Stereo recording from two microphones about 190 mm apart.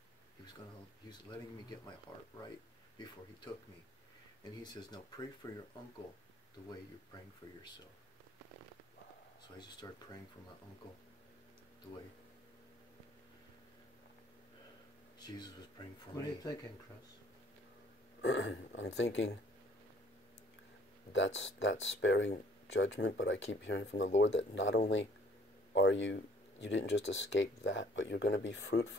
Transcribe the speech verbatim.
He was gonna, he was letting me get my heart right before he took me. And he says, now pray for your uncle the way you're praying for yourself. So I just started praying for my uncle the way Jesus was praying for me. What are you thinking, Chris? I'm thinking that's that's sparing judgment, but I keep hearing from the Lord that not only are you, you didn't just escape that, but you're going to be fruitful.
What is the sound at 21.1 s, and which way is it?
Speech, 80° left.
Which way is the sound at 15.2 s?
20° left (ahead or behind).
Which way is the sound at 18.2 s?
70° left (ahead or behind).